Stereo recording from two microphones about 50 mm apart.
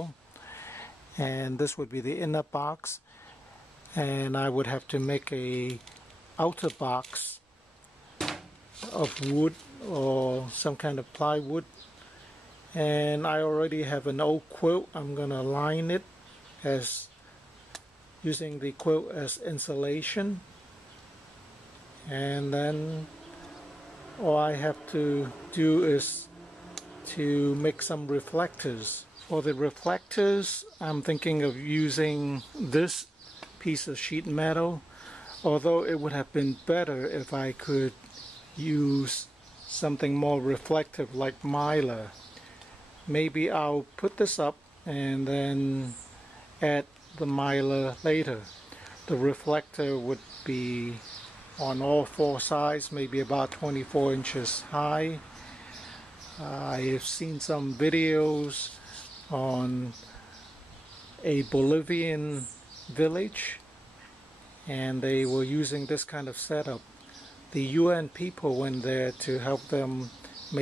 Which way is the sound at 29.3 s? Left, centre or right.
Centre.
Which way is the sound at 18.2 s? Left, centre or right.
Left.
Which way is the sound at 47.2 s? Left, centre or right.
Centre.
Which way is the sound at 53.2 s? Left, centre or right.
Centre.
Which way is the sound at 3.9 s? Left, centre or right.
Left.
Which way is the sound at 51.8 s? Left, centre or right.
Left.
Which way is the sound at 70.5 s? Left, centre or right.
Centre.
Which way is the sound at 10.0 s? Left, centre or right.
Left.